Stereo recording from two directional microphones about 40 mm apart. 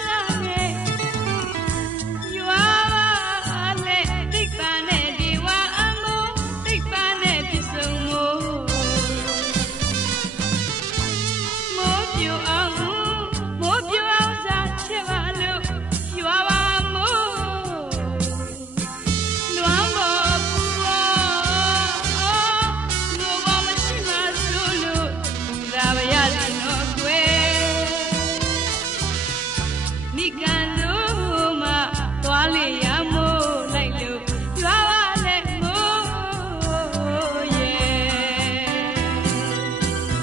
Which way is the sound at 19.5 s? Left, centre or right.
Right.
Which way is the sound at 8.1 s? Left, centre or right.
Right.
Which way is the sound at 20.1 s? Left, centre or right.
Right.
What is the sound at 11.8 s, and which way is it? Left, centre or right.
Music, right.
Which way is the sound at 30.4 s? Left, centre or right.
Right.